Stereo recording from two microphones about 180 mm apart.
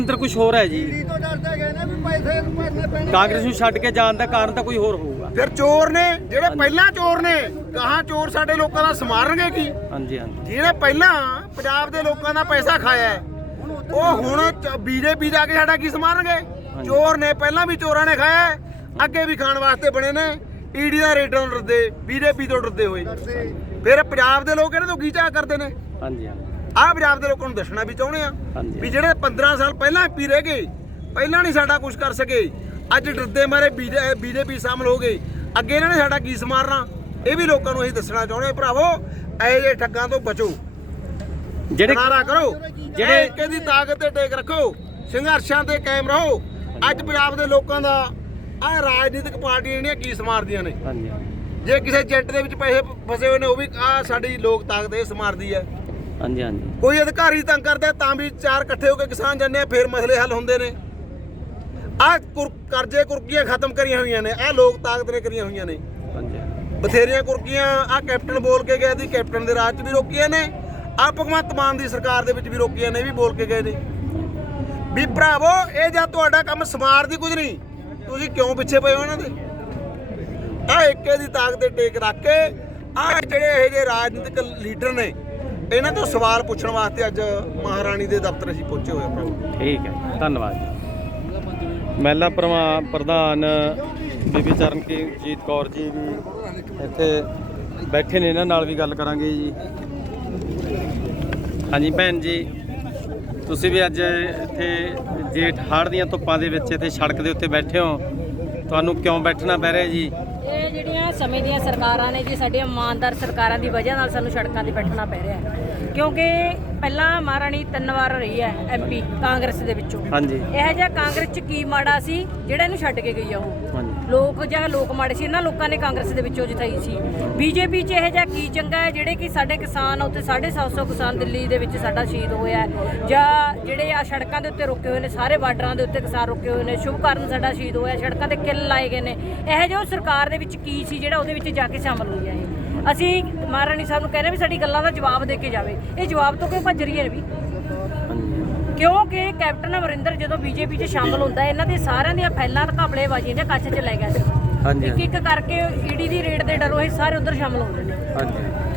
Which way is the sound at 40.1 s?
15° left (ahead or behind).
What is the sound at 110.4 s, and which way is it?
Speech, 25° right (ahead or behind).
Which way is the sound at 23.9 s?
Centre (ahead or behind).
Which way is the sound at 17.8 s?
15° right (ahead or behind).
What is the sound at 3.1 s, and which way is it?
A man's voice, 5° right (ahead or behind).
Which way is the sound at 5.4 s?
15° right (ahead or behind).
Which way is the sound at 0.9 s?
20° right (ahead or behind).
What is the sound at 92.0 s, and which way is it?
Speech, 10° right (ahead or behind).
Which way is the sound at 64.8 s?
15° right (ahead or behind).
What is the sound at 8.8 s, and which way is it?
Speech, 20° right (ahead or behind).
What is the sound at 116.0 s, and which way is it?
Speech, 5° right (ahead or behind).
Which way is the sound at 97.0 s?
20° right (ahead or behind).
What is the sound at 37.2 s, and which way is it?
A man's voice, 10° right (ahead or behind).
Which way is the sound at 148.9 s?
5° right (ahead or behind).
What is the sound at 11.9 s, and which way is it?
Speech, 15° right (ahead or behind).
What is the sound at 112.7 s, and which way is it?
Speech, centre (ahead or behind).